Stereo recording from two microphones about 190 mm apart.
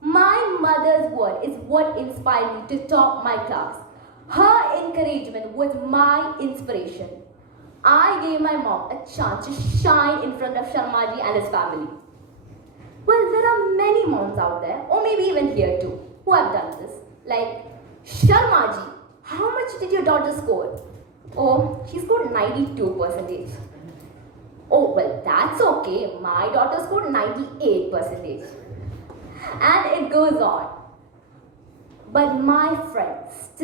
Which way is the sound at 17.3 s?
55° right (ahead or behind).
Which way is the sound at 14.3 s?
55° right (ahead or behind).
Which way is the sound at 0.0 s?
55° right (ahead or behind).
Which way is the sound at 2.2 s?
55° right (ahead or behind).